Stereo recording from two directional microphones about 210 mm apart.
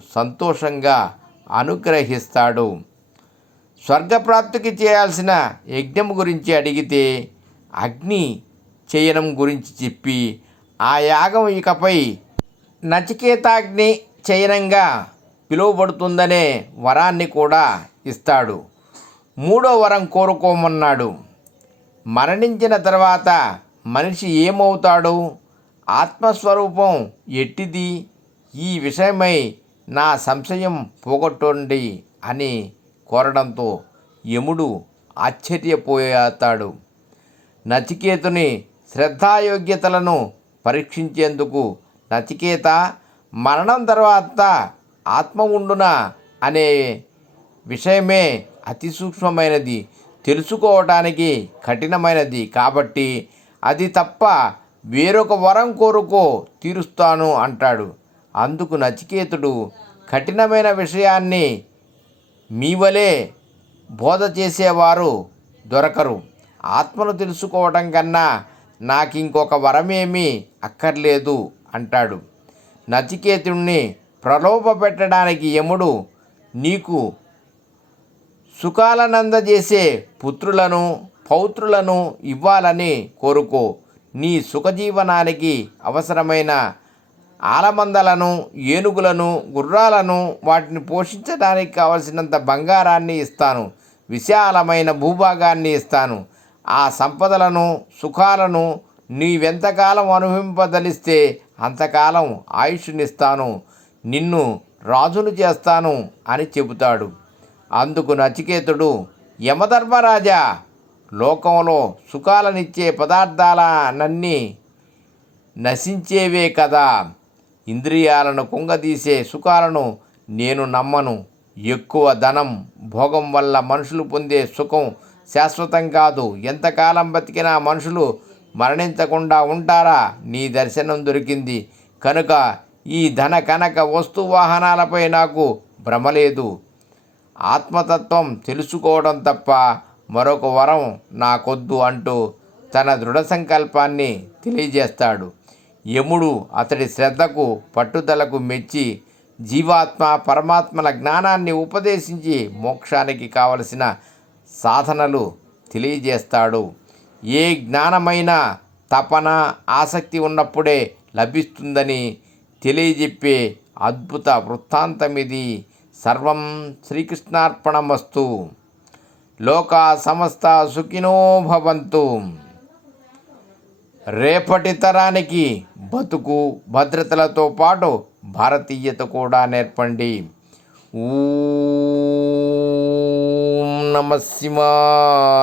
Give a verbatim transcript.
సంతోషంగా అనుగ్రహిస్తాడు. స్వర్గప్రాప్తికి చేయాల్సిన యజ్ఞం గురించి అడిగితే అగ్ని చేయనం గురించి చెప్పి ఆ యాగం ఇకపై నచికేతాగ్ని చయనంగా పిలువబడుతుందనే వరాన్ని కూడా ఇస్తాడు. మూడో వరం కోరుకోమన్నాడు. మరణించిన తర్వాత మనిషి ఏమవుతాడు? ఆత్మస్వరూపం ఎట్టిది? ఈ విషయమై నా సంశయం పోగొట్టండి అని కోరడంతో యముడు ఆశ్చర్యపోతాడు. నచికేతుని శ్రద్ధాయోగ్యతలను పరీక్షించేందుకు నచికేత, మరణం తర్వాత ఆత్మ ఉండునా అనే విషయమే అతి సూక్ష్మమైనది, తెలుసుకోవటానికి కఠినమైనది కాబట్టి అది తప్ప వేరొక వరం కోరుకో తీరుస్తాను అంటాడు. అందుకు నచికేతుడు, కఠినమైన విషయాన్ని మీ వలె బోధ చేసేవారు దొరకరు. ఆత్మను తెలుసుకోవటం కన్నా నాకు ఇంకొక వరమేమీ అక్కర్లేదు అంటాడు. నచికేతుడిని ప్రలోభ పెట్టడానికి యముడు, నీకు సుఖాలనందజేసే పుత్రులను పౌత్రులను ఇవ్వాలని కోరుకో. నీ సుఖజీవనానికి అవసరమైన ఆలమందలను, ఏనుగులను, గుర్రాలను, వాటిని పోషించడానికి కావలసినంత బంగారాన్ని ఇస్తాను. విశాలమైన భూభాగాన్ని ఇస్తాను. ఆ సంపదలను, సుఖాలను నీవెంతకాలం అనుభవింపదలిస్తే అంతకాలం ఆయుష్నిస్తాను. నిన్ను రాజును చేస్తాను అని చెబుతాడు. అందుకు నచికేతుడు, యమధర్మరాజా, లోకంలో సుఖాలనిచ్చే పదార్థాలనన్నీ నశించేవే కదా. ఇంద్రియాలను కుంగదీసే సుఖాలను నేను నమ్మను. ఎక్కువ ధనం, భోగం వల్ల మనుషులు పొందే సుఖం శాశ్వతం కాదు. ఎంతకాలం బతికినా మనుషులు మరణించకుండా ఉంటారా? నీ దర్శనం దొరికింది కనుక ఈ ధన కనక వస్తు వాహనాలపై నాకు భ్రమ లేదు. ఆత్మతత్వం తెలుసుకోవడం తప్ప మరొక వరం నాకొద్దు అంటూ తన దృఢ సంకల్పాన్ని తెలియజేస్తాడు. యముడు అతడి శ్రద్ధకు, పట్టుదలకు మెచ్చి జీవాత్మ పరమాత్మల జ్ఞానాన్ని ఉపదేశించి మోక్షానికి కావలసిన సాధనలు తెలియజేస్తాడు. ఏ జ్ఞానమైన తపన, ఆసక్తి ఉన్నప్పుడే లభిస్తుందని తెలియజెప్పే అద్భుత వృత్తాంతమిది. సర్వం శ్రీకృష్ణార్పణమస్తు. లోకా సమస్త సుఖినో భవంతు. రేపటి తరానికి బతుకు భద్రతలతో పాటు భారతీయత కూడా నేర్పండి. ఓం నమః శివాయ.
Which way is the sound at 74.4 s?
Centre (ahead or behind).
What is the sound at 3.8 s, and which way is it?
Speech, centre (ahead or behind).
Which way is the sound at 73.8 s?
15° right (ahead or behind).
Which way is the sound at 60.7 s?
Centre (ahead or behind).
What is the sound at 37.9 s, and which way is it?
A man's voice, 5° left (ahead or behind).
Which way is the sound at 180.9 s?
Centre (ahead or behind).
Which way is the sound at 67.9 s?
Centre (ahead or behind).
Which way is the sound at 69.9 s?
Centre (ahead or behind).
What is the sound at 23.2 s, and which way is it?
A man's voice, 5° left (ahead or behind).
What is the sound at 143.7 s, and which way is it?
Speech, centre (ahead or behind).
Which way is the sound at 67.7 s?
15° right (ahead or behind).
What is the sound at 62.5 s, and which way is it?
Speech, centre (ahead or behind).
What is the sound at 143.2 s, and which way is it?
A man's voice, 15° right (ahead or behind).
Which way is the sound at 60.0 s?
15° right (ahead or behind).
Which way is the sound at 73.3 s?
Centre (ahead or behind).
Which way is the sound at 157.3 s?
5° left (ahead or behind).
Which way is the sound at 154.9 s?
Centre (ahead or behind).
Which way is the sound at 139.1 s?
Centre (ahead or behind).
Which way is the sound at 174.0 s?
Centre (ahead or behind).